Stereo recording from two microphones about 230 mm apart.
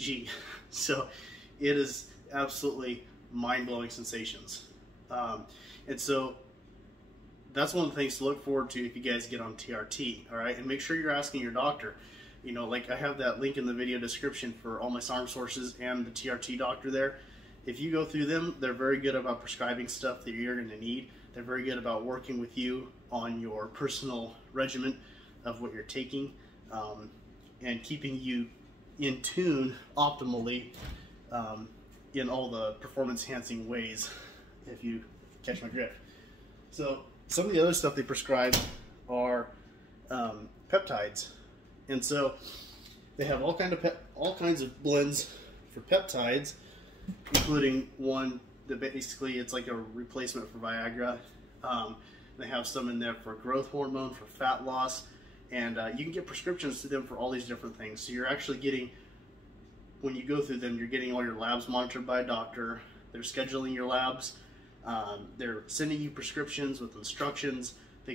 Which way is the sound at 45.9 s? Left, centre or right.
Right.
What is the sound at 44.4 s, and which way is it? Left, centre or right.
Speech, right.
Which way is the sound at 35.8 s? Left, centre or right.
Right.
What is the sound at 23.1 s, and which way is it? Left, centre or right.
A man's voice, centre.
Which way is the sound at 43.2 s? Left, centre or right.
Right.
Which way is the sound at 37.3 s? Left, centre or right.
Right.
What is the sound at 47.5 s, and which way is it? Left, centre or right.
A man's voice, centre.